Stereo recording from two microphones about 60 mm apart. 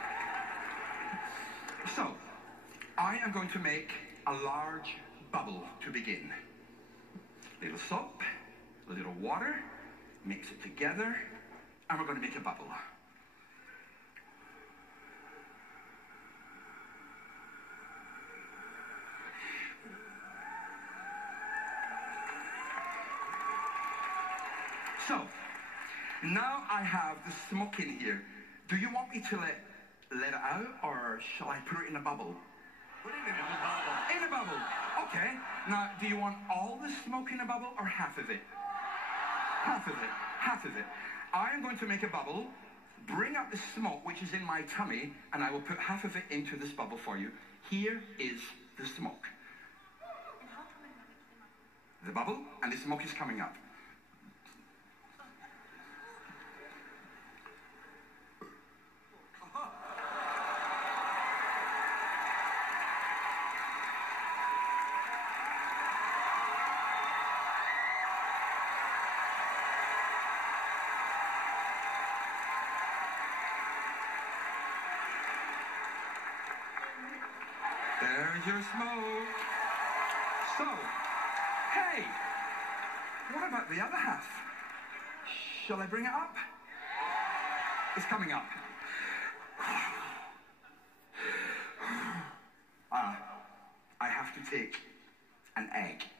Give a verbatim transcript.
So, I am going to make a large bubble to begin. A little soap, a little water, mix it together, and we're going to make a bubble. So, now I have the smoke in here. Do you want me to let, let it out, or shall I put it in a bubble? Put it in a bubble. In a bubble. Okay. Now, do you want all the smoke in a bubble, or half of it? Half of it. Half of it. I am going to make a bubble, bring up the smoke, which is in my tummy, and I will put half of it into this bubble for you. Here is the smoke. The bubble, and the smoke is coming up. There's your smoke. So, hey, what about the other half? Shall I bring it up? It's coming up. Ah, uh, I have to take an egg.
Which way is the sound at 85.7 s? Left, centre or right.
Centre.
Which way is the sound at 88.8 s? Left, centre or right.
Centre.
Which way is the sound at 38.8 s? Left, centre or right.
Left.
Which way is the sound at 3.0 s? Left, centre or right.
Left.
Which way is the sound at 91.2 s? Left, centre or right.
Centre.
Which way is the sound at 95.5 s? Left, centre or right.
Centre.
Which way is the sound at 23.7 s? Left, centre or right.
Left.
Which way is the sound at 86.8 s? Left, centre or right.
Left.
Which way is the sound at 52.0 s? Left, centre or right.
Centre.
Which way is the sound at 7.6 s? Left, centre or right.
Left.